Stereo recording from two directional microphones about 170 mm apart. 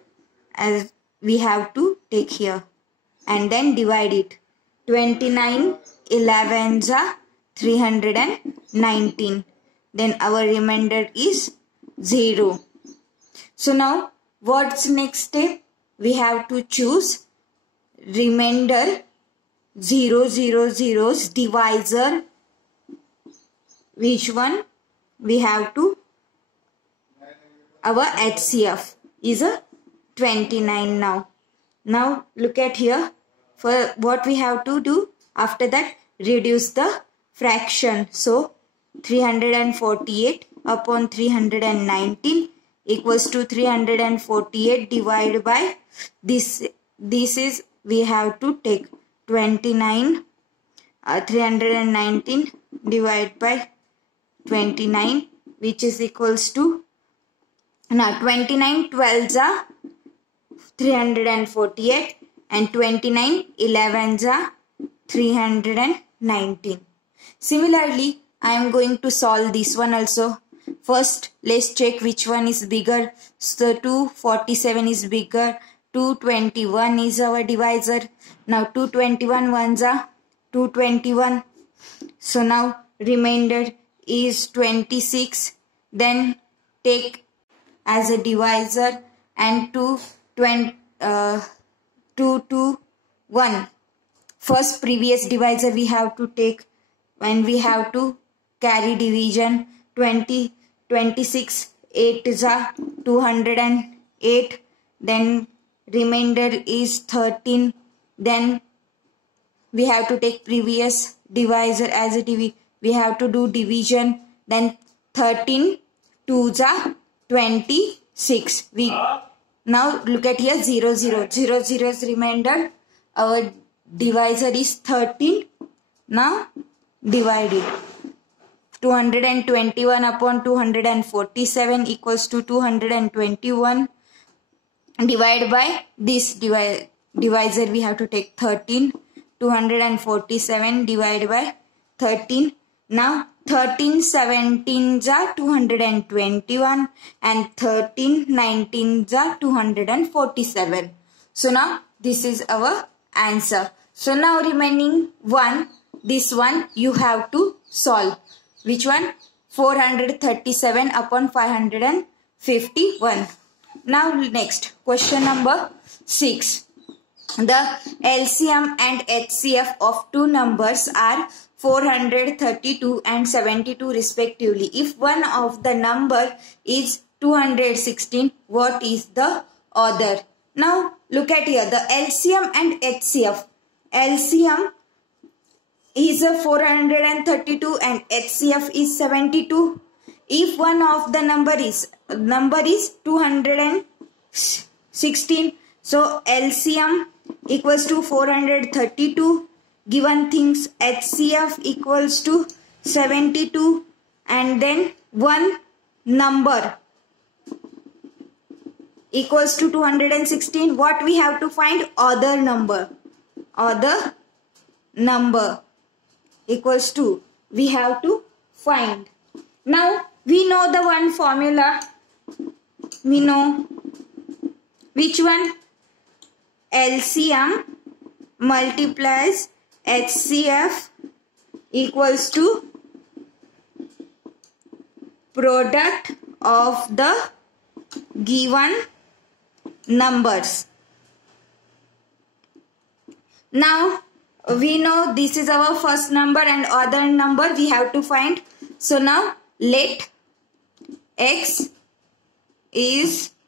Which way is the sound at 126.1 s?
35° left (ahead or behind).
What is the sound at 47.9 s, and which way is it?
Speech, 20° left (ahead or behind).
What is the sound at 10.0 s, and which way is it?
Speech, 20° left (ahead or behind).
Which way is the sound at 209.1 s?
40° left (ahead or behind).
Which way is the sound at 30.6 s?
20° left (ahead or behind).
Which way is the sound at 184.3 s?
35° left (ahead or behind).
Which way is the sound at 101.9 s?
50° left (ahead or behind).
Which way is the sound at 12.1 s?
20° left (ahead or behind).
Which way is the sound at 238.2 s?
45° left (ahead or behind).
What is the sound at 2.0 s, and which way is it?
Speech, 50° left (ahead or behind).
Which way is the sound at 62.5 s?
45° left (ahead or behind).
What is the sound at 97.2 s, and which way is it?
Speech, 45° left (ahead or behind).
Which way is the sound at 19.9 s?
20° left (ahead or behind).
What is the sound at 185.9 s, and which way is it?
Speech, 35° left (ahead or behind).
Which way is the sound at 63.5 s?
45° left (ahead or behind).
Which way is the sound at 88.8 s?
40° left (ahead or behind).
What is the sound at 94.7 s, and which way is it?
Speech, 40° left (ahead or behind).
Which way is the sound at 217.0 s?
40° left (ahead or behind).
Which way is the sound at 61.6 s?
35° left (ahead or behind).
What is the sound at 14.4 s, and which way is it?
Speech, 35° left (ahead or behind).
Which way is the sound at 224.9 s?
50° left (ahead or behind).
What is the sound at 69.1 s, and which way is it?
A woman's voice, 45° left (ahead or behind).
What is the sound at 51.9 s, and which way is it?
A woman's voice, 45° left (ahead or behind).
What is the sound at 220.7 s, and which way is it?
A woman's voice, 25° left (ahead or behind).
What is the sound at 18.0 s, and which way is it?
A woman's voice, 20° left (ahead or behind).